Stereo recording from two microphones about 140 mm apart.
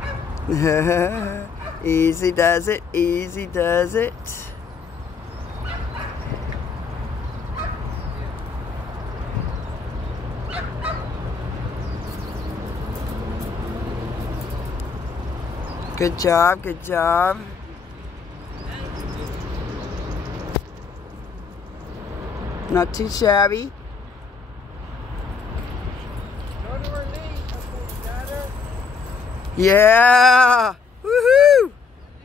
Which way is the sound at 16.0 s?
20° left (ahead or behind).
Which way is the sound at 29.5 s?
20° left (ahead or behind).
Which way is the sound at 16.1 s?
20° left (ahead or behind).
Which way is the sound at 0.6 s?
20° left (ahead or behind).